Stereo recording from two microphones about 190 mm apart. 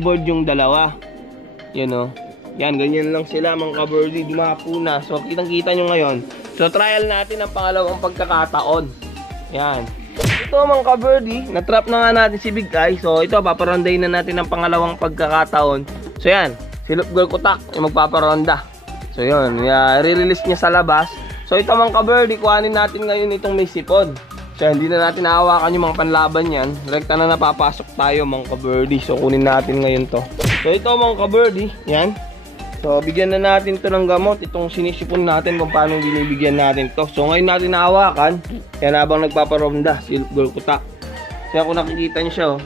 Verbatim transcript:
board yung dalawa. Yan o. Yan, ganyan lang sila mga ka-birdie. Dumapo na. So, kitang-kita nyo ngayon. So, trial natin ang pangalawang pagkakataon. Yan. Ito mga ka-birdie, na-trap na nga natin si Big Eye. So, ito, paparondayin na natin ang pangalawang pagkakataon. So, yan. Si Girl Kutak, yung magpaparonda. So, yun. Uh, re-release niya sa labas. So, ito mga ka-birdie, kuhanin natin ngayon itong may sipon. So, hindi na natin nahawakan yung mga panlaban yan. Rekta na napapasok tayo mga ka-birdie. So, kunin natin ngayon to. So, ito mga ka-birdie, yan. So, bigyan na natin to ng gamot. Itong sinisipon natin kung paano binibigyan natin to. So, ngayon natin nahawakan. Yan habang nagpaparonda si Girl Kutak. Kaya kung nakikita nyo siya, oh.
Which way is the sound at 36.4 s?
40° right (ahead or behind).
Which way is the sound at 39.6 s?
20° left (ahead or behind).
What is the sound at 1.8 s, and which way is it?
Speech, 30° left (ahead or behind).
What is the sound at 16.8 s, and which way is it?
Speech, 20° left (ahead or behind).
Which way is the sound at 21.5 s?
15° left (ahead or behind).